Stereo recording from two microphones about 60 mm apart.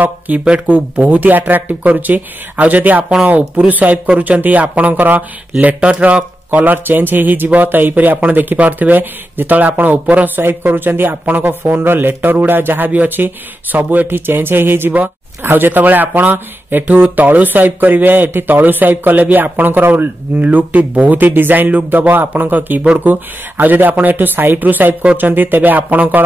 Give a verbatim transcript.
Keypad को बहुत ही attractive करूची। आ जदि आपण ऊपर स्वाइप करूचंती आपणकर लेटर रो कलर चेंज ही जीवो तो एपरी आपण देखि पारथिबे जेतळे आपण ऊपर स्वाइप करूचंती आपणको फोन रो लेटर उडा जहां भी अछि सब एठी चेंज ही जीवो। आ जेतबळे आपण एठू तळु स्वाइप करिवे एठी तळु स्वाइप कले भी आपणकर लुक टी बहुत ही डिजाइन लुक दबो आपणको कीबोर्ड को। आ जदि आपण एठू साइड रु स्वाइप करचंती तबे आपणकर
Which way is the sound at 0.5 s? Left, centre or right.
Right.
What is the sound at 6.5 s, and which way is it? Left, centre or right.
Speech, right.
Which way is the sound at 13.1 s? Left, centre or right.
Right.